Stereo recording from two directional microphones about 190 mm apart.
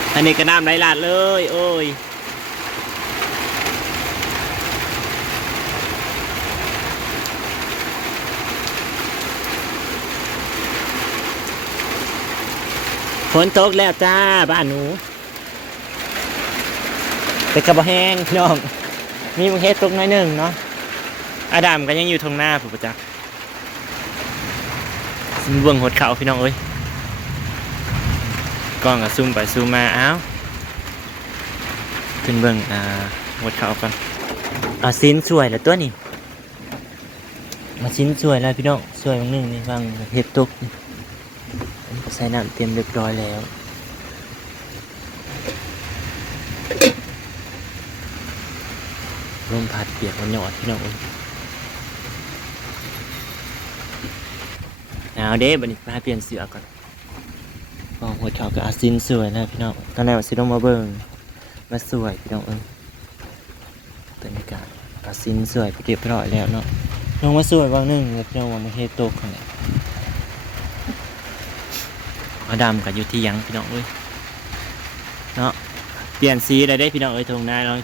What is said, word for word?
อันนี้ก็น้ำไหลหลาดเลยโอ้ยฝนตกแล้วจ้าบ้านหนูแต่กระบอกแห้งพี่น้องมีบางเฮ็ดตกน้อยหนึ่งเนาะอาดามก็ยังอยู่ทางหน้าผมประจักษ์เบื้องหดเขาพี่น้องเอ้ยกล้องกับซูมไปซูมมาอ้าวขึ้นเบื้องอ่าหดเขากันอ่าชิ้นสวยแล้วตัวนี้มาชิ้นสวยแล้วพี่น้องสวยบางหนึ่งนี่บางเฮ็ดตกใส่น้ำเตรียมเรียบร้อยแล้วลมพัดเปียกมันหยอดพี่น้องเอาเด้บันนี้มาเปลี่ยนเสื้อก่อนมองหัวเขากับอาซินสวยนะพี่น้องตอนแรกว่าซิลงมาเบิ้งมาสวยพี่น้องเอ้ยบรรยากาศอาซินสวยเรียบร้อยแล้วเนาะน้องมาสวยบางหนึ่งเลยพี่น้องว่ามันเฮโตกอะไรอาดำกับอยู่ที่ยังพี่น้องเอ้ยเนาะเปลี่ยนสีอะไรได้พี่น้องเอ้ยทงได้เนาะ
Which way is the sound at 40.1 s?
20° left (ahead or behind).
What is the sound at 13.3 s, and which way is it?
Speech, 15° right (ahead or behind).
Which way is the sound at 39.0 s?
5° left (ahead or behind).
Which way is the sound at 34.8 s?
15° left (ahead or behind).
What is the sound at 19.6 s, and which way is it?
Speech, 10° right (ahead or behind).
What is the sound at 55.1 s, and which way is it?
Speech, 10° right (ahead or behind).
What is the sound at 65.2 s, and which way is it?
Speech, 15° left (ahead or behind).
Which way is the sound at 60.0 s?
15° left (ahead or behind).